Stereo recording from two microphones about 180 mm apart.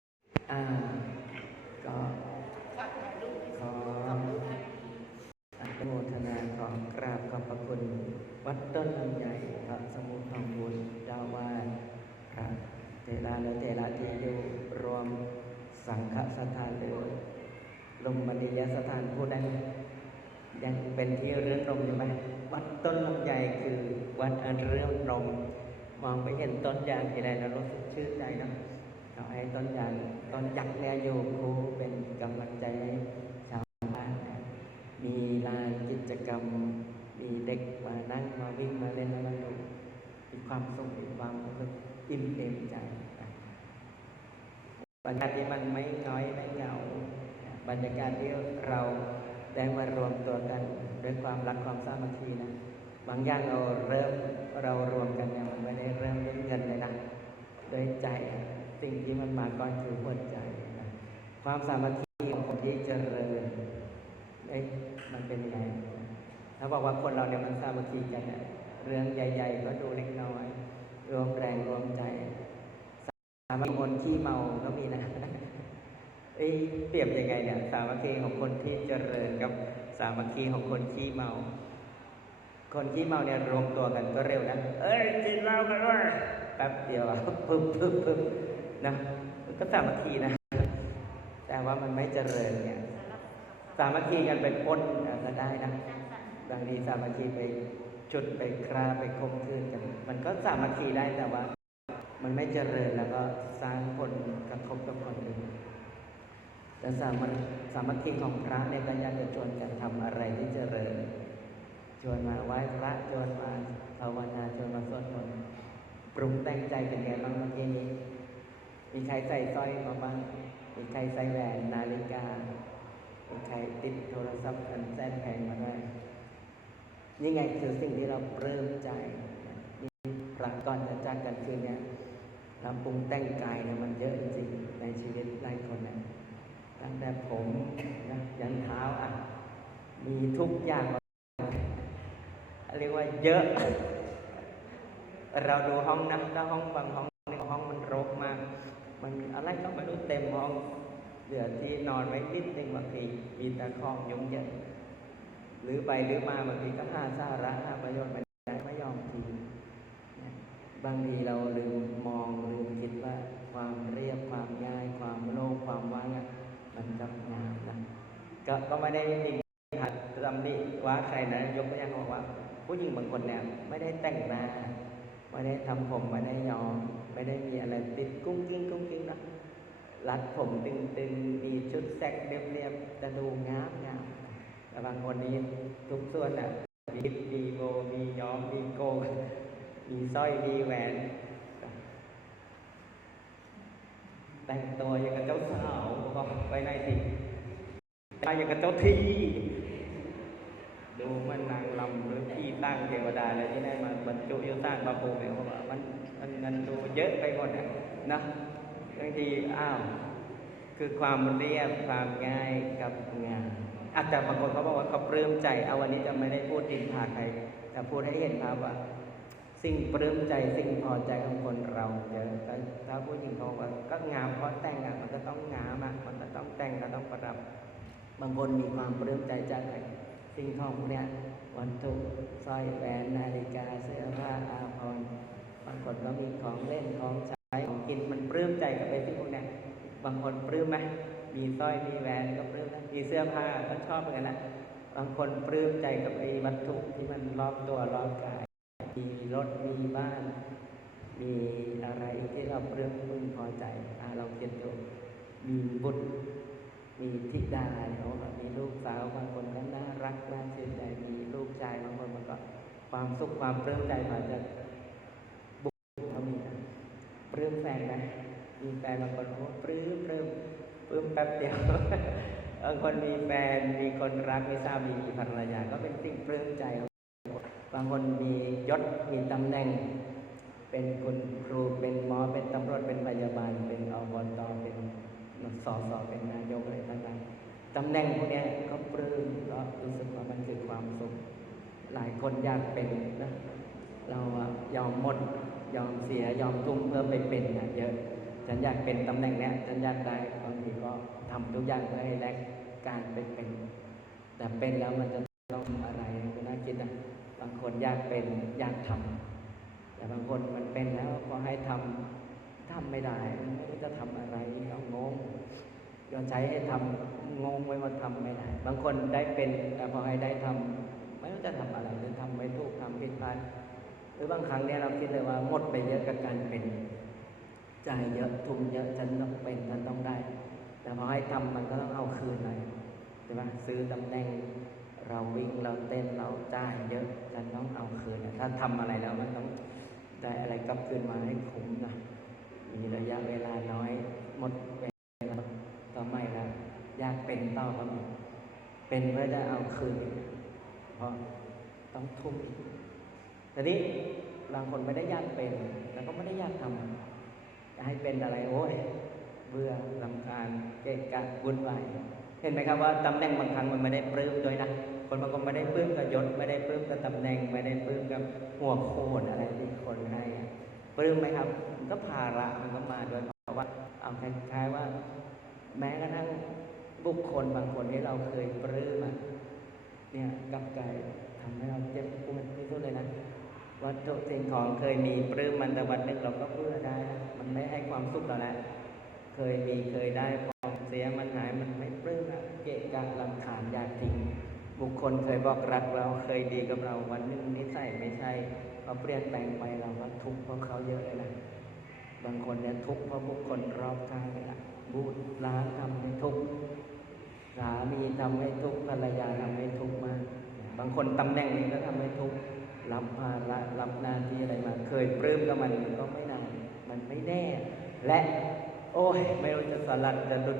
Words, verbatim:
อ่าก็ขออนุโมทนาขอกราบขอบพระคุณวัดต้นลำไยพระสมุทรทองบุญเจ้าวาดพระเทระและเทระที่อยู่รวมสังฆสถานหรือลมมณียสถานผู้ใดยังเป็นที่เรื่อนรมอยู่ไหมวัดต้นลำไยคือวัดอันเรื่อนรมมองไปเห็นต้นยางทีไรเรารู้สึกชื่นใจนะเราให้ต้นยางต้นยักษ์เนี่ยอยู่ครูเป็นกำลังใจให้ชาวบ้านมีลานกิจกรรมมีเด็กมานั่งมาวิ่งมาเล่นแล้วมันดูมีความสุขมีความรู้สึกอิ่มเต็มใจบรรยากาศที่มันไม่น้อยไม่เหงาบรรยากาศที่เราได้มารวมตัวกันด้วยความรักความสามัคคีนะบางอย่างเราเริ่มเรารวมกันเนี่ยมันไม่ได้เริ่มด้วยเงินเลยนะด้วยใจสิ่งที่มันมาก่อนคือหัวใจนะความสามัคคีของคนที่เจริญเอ๊ะมันเป็นยังไงถ้าบอกว่าคนเราเนี่ยมันสามัคคีกันเนี่ยเรื่องใหญ่ๆก็ดูเล็กน้อยรวมแรงรวมใจสามัคคีคนขี้เมาก็มีนะเอ้ยเปรียบยังไงเนี่ยสามัคคีของคนที่เจริญกับสามัคคีของคนขี้เมาคนขี้เมาเนี่ยรวมตัวกันก็เร็วนะเอ้ยกินเหล้ากันด้วยแป๊บเดียวปึ๊บปึ๊บปึ๊บนะก็สามัคคีนะแต่ว่ามันไม่เจริญเนี่ยสามัคคีกันไปปล้นก็ได้นะบางทีสามัคคีไปจุดไปคราไปข่มขืนกันมันก็สามัคคีได้แต่ว่ามันไม่เจริญแล้วก็สร้างผลกระทบกับคนอื่นแต่สามัคสามัคคีของพระเนี่ยก็อยากจะชวนกันทำอะไรที่เจริญชวนมาไหว้พระชวนมาภาวนาชวนมาสวดมนต์ปรุงแต่งใจเป็นไงบ้างเมื่อกี้นี้มีใครใส่สร้อยมาบ้างมีใครใส่แหวนนาฬิกามีใครติดโทรศัพท์อันแสนแพงมาด้วยนี่ไงคือสิ่งที่เราปลื้มใจนี่พระก่อนจะจากกันคืนนี้เราปรุงแต่งกายเนี่ยมันเยอะจริงในชีวิตหลายคนนะตั้งแต่ผมนะยันเท้าอ่ะมีทุกอย่างเรียกว่าเยอะเราดูห้องน้ำถ้าห้องบางห้องในห้องมันรกมากมันอะไรก็ไม่รู้เต็มห้องเหลือที่นอนไว้นิดนึงบางทีมีแต่คลองยุ่งเยอะหรือไปหรือมาบางทีก็ห้าสาระห้าประโยชน์ไม่ได้ไม่ยอมทีบางทีเราลืมมองลืมคิดว่าความเรียบความง่ายความโล่งความว่างมันงดงามนะก็ก็ไม่ได้จริงหัดทำนี่ว่าใครนะยกตัวอย่างบอกว่าผู้หญิงบางคนเนี่ยไม่ได้แต่งหน้าไม่ได้ทำผมไม่ได้ย้อมไม่ได้มีอะไรติดกุ้งกิ้งกุ้งกิ้งนะรัดผมตึงตึงมีชุดแซกเรียบเรียบจะดูงามงามแต่บางคนนี้ทุกส่วนอ่ะมีมีโบมีย้อมมีโกมีสร้อยมีแหวนแต่งตัวอย่างกับเจ้าสาวก็ไปไหนสิไปอย่างกับเจ้าที่ดูมันนางลำหรือที่ตั้งเทวดาอะไรที่ได้มาบรรจุยุสร้างบาปูเนี่ยเขาบอกมันมันดูเยอะไปหมดนะนะบางทีอ้าว คือความเรียบความง่ายกับงานอาจจะบางคนเขาบอกว่าเขาปลื้มใจเอาวันนี้จะไม่ได้พูดดินพาใครแต่พูดให้เห็นภาพว่าสิ่งปลื้มใจสิ่งพอใจของคนเราเยอะถ้าผู้หญิงเขาบอกว่าก็งามเพราะแต่งอ่ะมันก็ต้องงามอ่ะมันก็ต้องแต่งก็ต้องประดับบางคนมีความปลื้มใจจากอะไรสิ่งของเนี้ยวัตถุสร้อยแหวนนาฬิกาเสื้อผ้าอาภรณ์บางคนก็มีของเล่นของใช้ของกินมันปลื้มใจกับไอ้สิ่งพวกนี้บางคนปลื้มไหมมีสร้อยมีแหวนก็ปลื้มมีเสื้อผ้าก็ชอบเหมือนกันนะบางคนปลื้มใจกับไอ้วัตถุที่มันรอบตัวรอบกายมีรถมีบ้านมีอะไรที่เราปลื้มพึงพอใจเราเขียนดูมีบุตรมีธิดาเนี่ยมีลูกสาวบางคนก็น่ารักน่าชื่นใจมีลูกชายบางคนมันก็ความสุขความปลื้มใจอาจจะบุกเขามีปลื้มแฟนไหมมีแฟนบางคนโอ้ปลื้มปลื้มปลื้มแป๊บเดียวบางคนมีแฟนมีคนรักมีสามีมีภรรยาก็เป็นสิ่งปลื้มใจบางคนมียศมีตำแหน่งเป็นคุณครูเป็นหมอเป็นตำรวจเป็นพยาบาลเป็นอบตเป็นสสเป็นนายกอะไรต่างๆตำแหน่งพวกนี้ก็ปลื้มก็รู้สึกว่ามันคือความสุขหลายคนอยากเป็นนะเรายอมหมดยอมเสียยอมทุ่มเพื่อไปเป็นนะเยอะฉันอยากเป็นตำแหน่งนี้ฉันอยากได้บางทีก็ทำทุกอย่างเพื่อให้ได้การไปเป็นแต่เป็นแล้วมันจะต้องอะไรก็น่าคิดนะบางคนอยากเป็นอยากทำแต่บางคนมันเป็นแล้วพอให้ทำทำไม่ได้ไม่รู้จะทำอะไรก็งงย้อนใช้ให้ทำงงไว้ว่าทำไม่ได้บางคนได้เป็นแต่พอให้ได้ทำไม่รู้จะทำอะไรหรือทำไม่ถูกทำผิดพลาดหรือบางครั้งเนี่ยเราคิดเลยว่าหมดไปเยอะกับการเป็นจ่ายเยอะทุนเยอะฉันต้องเป็นฉันต้องได้แต่พอให้ทำมันก็ต้องเอาคืนหน่อยใช่ไหมซื้อตำแหน่งเราวิ่งเราเต้นเราจ่ายเยอะฉันต้องเอาคืนถ้าทำอะไรแล้วมันต้องได้อะไรกลับคืนมาให้คุ้มนะมีระยะเวลาน้อยหมดเวลาต่อไม่ครับอยากเป็นต่อครับเป็นเพื่อจะเอาคืนเพราะต้องทุ่มแต่นี้บางคนไม่ได้อยากเป็นแต่ก็ไม่ได้อยากทำให้เป็นอะไรโอ้ยเบื่อรำคาญเกะกะวุ่นวายเห็นไหมครับว่าตำแหน่งบางครั้งมันไม่ได้ปลื้มด้วยนะคนบางคนไม่ได้ปลื้มกับยศไม่ได้ปลื้มกับตำแหน่งไม่ได้ปลื้มกับหัวโขนอะไรที่คนให้ปลื้มไหมครับมันก็ภาระมันก็มาด้วยเพราะว่าเอาคล้ายๆว่าแม้กระทั่งบุคคลบางคนที่เราเคยปลื้มเนี่ยกับกายทำให้เราเจ็บปวดที่สุดเลยนะวัตถุสิ่งของเคยมีปลื้มมันแต่วันนึงเราก็เบื่อได้มันไม่ให้ความสุขเราแล้วเคยมีเคยได้พอเสียมันหายมันไม่ปลื้มนะเกะกะรำคาญอยากทิ้งบุคคลเคยบอกรักเราเคยดีกับเราวันนึงนิสัยไม่ใช่เขาเปลี่ยนแปลงไปเราก็ทุกข์เพราะเขาเยอะเลยนะบางคนเนี่ยทุกข์เพราะบุคคลรอบข้างนี่แหละบุตรหลานทำให้ทุกข์สามีทำให้ทุกข์ภรรยาทำให้ทุกข์มากบางคนตำแหน่งนี้ก็ทำให้ทุกข์รับภาระรับหน้าที่อะไรมาเคยปลื้มกับมันมันก็ไม่นานมันไม่แน่และโอ้ยไม่รู้จะสลัดจะหลุด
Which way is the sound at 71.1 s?
15° left (ahead or behind).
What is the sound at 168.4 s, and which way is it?
A man's voice, 15° left (ahead or behind).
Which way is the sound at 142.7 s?
10° left (ahead or behind).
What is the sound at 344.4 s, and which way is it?
A man's voice, 15° left (ahead or behind).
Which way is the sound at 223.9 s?
15° left (ahead or behind).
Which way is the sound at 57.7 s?
15° left (ahead or behind).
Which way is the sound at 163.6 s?
15° left (ahead or behind).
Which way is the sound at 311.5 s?
15° left (ahead or behind).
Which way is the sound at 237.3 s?
15° left (ahead or behind).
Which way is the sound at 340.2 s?
15° left (ahead or behind).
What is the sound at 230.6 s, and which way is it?
A man's voice, 15° left (ahead or behind).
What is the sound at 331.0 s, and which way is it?
A man's voice, 15° left (ahead or behind).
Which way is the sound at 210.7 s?
10° left (ahead or behind).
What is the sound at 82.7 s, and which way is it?
A man's voice, 15° left (ahead or behind).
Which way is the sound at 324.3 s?
15° left (ahead or behind).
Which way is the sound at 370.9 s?
15° left (ahead or behind).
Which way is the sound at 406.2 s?
10° left (ahead or behind).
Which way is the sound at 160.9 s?
15° left (ahead or behind).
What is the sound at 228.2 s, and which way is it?
A man's voice, 10° left (ahead or behind).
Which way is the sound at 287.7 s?
10° left (ahead or behind).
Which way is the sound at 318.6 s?
15° left (ahead or behind).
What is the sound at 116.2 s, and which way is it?
A man's voice, 15° left (ahead or behind).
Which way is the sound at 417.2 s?
10° left (ahead or behind).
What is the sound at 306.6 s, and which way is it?
A man's voice, 10° left (ahead or behind).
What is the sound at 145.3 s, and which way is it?
A man's voice, 15° left (ahead or behind).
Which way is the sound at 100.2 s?
10° left (ahead or behind).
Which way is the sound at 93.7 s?
10° left (ahead or behind).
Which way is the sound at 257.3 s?
15° left (ahead or behind).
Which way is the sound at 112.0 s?
15° left (ahead or behind).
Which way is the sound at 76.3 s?
10° left (ahead or behind).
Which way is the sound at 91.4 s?
15° left (ahead or behind).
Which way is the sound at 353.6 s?
15° left (ahead or behind).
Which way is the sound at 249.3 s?
15° left (ahead or behind).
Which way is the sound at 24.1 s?
10° left (ahead or behind).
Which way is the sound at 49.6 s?
15° left (ahead or behind).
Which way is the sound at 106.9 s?
15° left (ahead or behind).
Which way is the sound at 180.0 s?
15° left (ahead or behind).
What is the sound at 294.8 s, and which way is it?
A man's voice, 15° left (ahead or behind).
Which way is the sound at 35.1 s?
15° left (ahead or behind).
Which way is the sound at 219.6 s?
15° left (ahead or behind).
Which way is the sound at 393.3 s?
10° left (ahead or behind).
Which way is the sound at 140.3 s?
15° left (ahead or behind).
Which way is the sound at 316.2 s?
10° left (ahead or behind).